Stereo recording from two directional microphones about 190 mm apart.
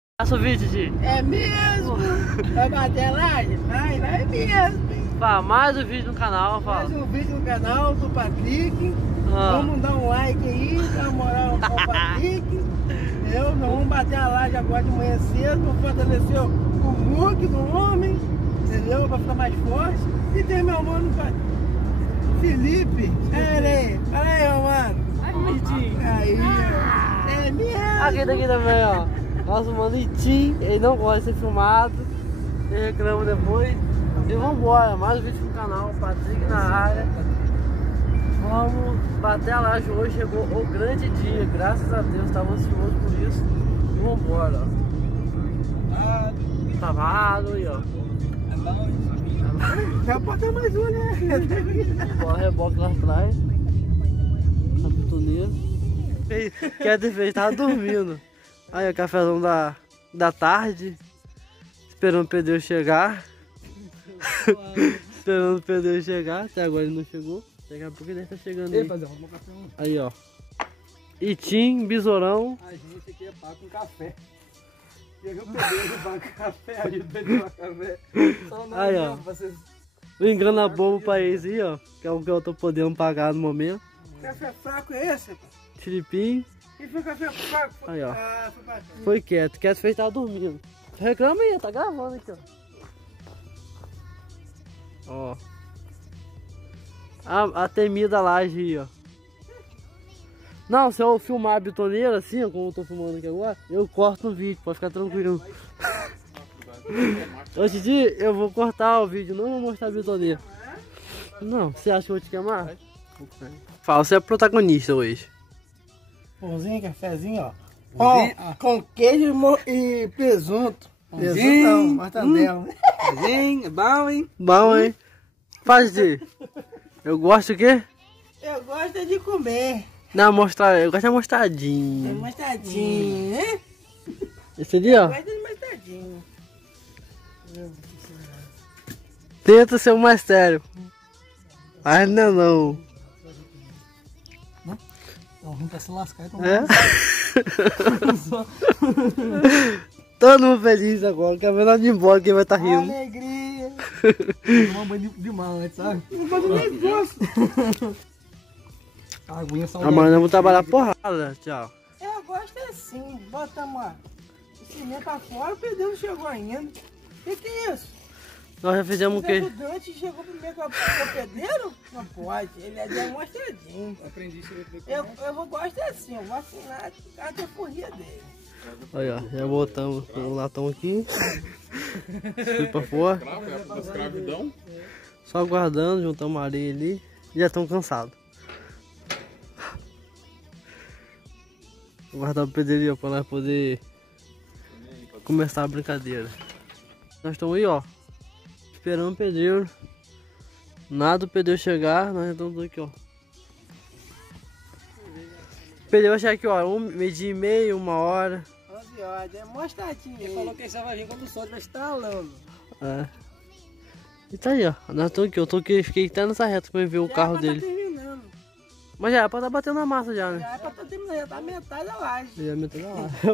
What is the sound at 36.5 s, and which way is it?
Speech, 5° left (ahead or behind).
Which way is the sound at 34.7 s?
20° left (ahead or behind).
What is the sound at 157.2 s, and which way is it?
Speech, centre (ahead or behind).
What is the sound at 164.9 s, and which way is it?
Speech, centre (ahead or behind).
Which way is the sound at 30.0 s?
35° left (ahead or behind).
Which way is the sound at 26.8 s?
60° right (ahead or behind).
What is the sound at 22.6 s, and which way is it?
Vehicle, 65° left (ahead or behind).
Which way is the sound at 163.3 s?
Centre (ahead or behind).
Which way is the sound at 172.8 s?
20° right (ahead or behind).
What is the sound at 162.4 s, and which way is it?
Music, centre (ahead or behind).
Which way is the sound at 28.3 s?
20° left (ahead or behind).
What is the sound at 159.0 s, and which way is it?
Music, 5° right (ahead or behind).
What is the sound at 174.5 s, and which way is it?
Speech, centre (ahead or behind).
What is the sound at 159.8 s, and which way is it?
Speech, 5° right (ahead or behind).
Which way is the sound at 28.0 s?
Centre (ahead or behind).